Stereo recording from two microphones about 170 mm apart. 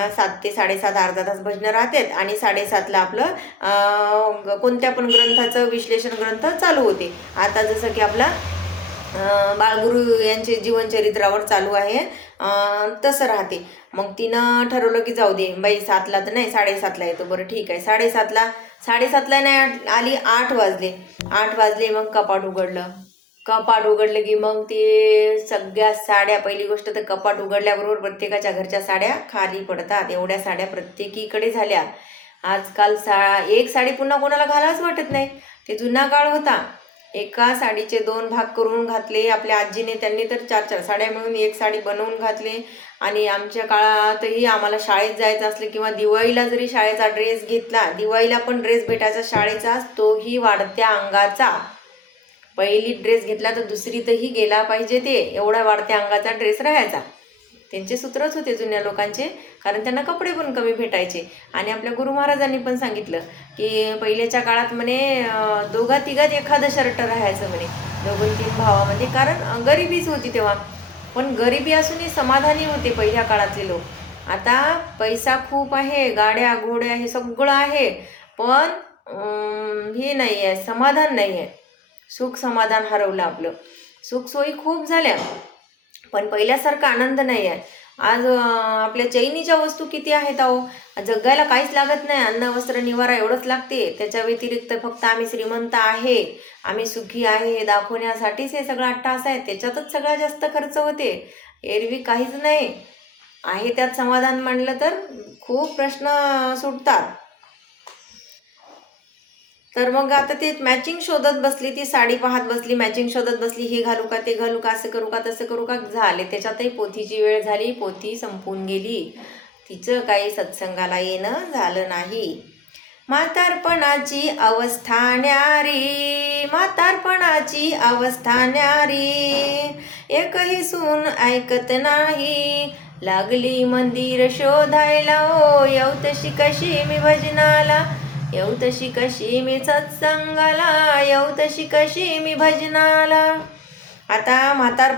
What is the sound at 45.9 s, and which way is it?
Speech, 10° left (ahead or behind).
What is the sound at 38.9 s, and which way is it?
A woman's voice, 15° left (ahead or behind).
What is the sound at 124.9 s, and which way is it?
A woman's voice, 15° left (ahead or behind).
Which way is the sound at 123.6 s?
15° left (ahead or behind).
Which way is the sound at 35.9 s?
15° left (ahead or behind).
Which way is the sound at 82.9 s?
10° left (ahead or behind).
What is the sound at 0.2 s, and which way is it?
Speech, 15° left (ahead or behind).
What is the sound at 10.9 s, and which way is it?
Speech, 15° left (ahead or behind).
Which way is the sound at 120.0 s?
10° left (ahead or behind).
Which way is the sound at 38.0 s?
50° left (ahead or behind).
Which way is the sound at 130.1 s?
15° left (ahead or behind).